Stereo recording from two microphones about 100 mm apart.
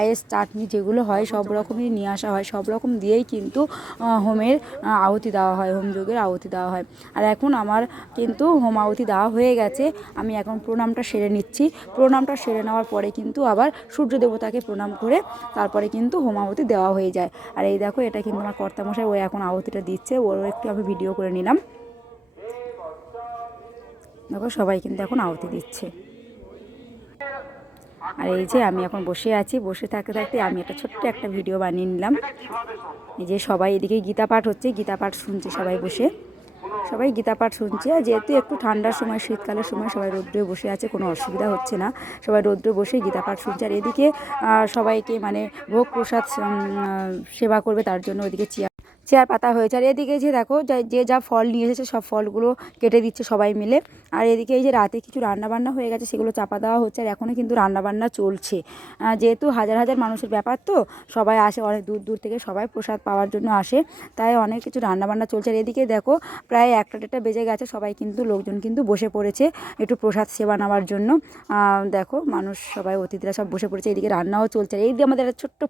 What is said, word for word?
পায়েস চাটনি যেগুলো হয় সব রকমই নিয়ে আসা হয়, সব রকম দিয়েই কিন্তু হোমের আহুতি দেওয়া হয়, হোম যজ্ঞের আহুতি দেওয়া হয়। আর এখন আমার কিন্তু হোম আহুতি দেওয়া হয়ে গেছে, আমি এখন প্রণামটা সেরে নিচ্ছি। প্রণামটা সেরে নেওয়ার পরে কিন্তু আবার সূর্য দেবতাকে প্রণাম করে তারপরে কিন্তু হোম আহুতি দেওয়া হয়ে যায়। আর এই দেখো এটা কিন্তু আমার কর্তামশাই ও এখন আহুতিটা দিচ্ছে, ওর একটু আমি ভিডিও করে নিলাম। দেখো সবাই কিন্তু এখন আহুতি দিচ্ছে। আর এই যে আমি এখন বসে আছি, বসে থাকতে থাকতে আমি একটা ছোট্ট একটা ভিডিও বানিয়ে নিলাম। এই যে সবাই এদিকে গীতা পাঠ হচ্ছে, গীতা পাঠ শুনছে সবাই বসে, সবাই গীতা পাঠ শুনছে। আর যেহেতু একটু ঠান্ডার সময়, শীতকালের সময় সবাই রৌদ্রে বসে আছে, কোনো অসুবিধা হচ্ছে না, সবাই রৌদ্রে বসে গীতা পাঠ শুনছে। আর এদিকে সবাইকে মানে ভোগ প্রসাদ সেবা করবে, তার জন্য ওইদিকে চেয়ার চেয়ার পাতা হয়েছে। আর এদিকে যে দেখো যে যা ফল নিয়ে এসেছে সব ফলগুলো কেটে দিচ্ছে সবাই মিলে। আর এদিকে এই যে রাতে কিছু রান্নাবান্না হয়ে গেছে সেগুলো চাপা দেওয়া হচ্ছে, আর এখনও কিন্তু রান্নাবান্না চলছে। যেহেতু হাজার হাজার মানুষের ব্যাপার তো সবাই আসে, অনেক দূর দূর থেকে সবাই প্রসাদ পাওয়ার জন্য আসে, তাই অনেক কিছু রান্নাবান্না চলছে। আর এদিকে দেখো প্রায় একটা দেড়টা বেজে গেছে, সবাই কিন্তু লোকজন কিন্তু বসে পড়েছে একটু প্রসাদ সেবা নেওয়ার জন্য। দেখো মানুষ সবাই অতিথিরা সব বসে পড়েছে, এদিকে রান্নাও চলছে। এই যে আমাদের একটা ছোট্ট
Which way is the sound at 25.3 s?
30° left (ahead or behind).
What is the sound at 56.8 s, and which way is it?
Speech, 25° left (ahead or behind).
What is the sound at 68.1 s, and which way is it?
Speech, 25° left (ahead or behind).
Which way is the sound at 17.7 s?
15° left (ahead or behind).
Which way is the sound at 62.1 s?
25° left (ahead or behind).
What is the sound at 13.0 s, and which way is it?
A woman's voice, 5° right (ahead or behind).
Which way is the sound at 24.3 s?
20° left (ahead or behind).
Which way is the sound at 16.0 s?
10° left (ahead or behind).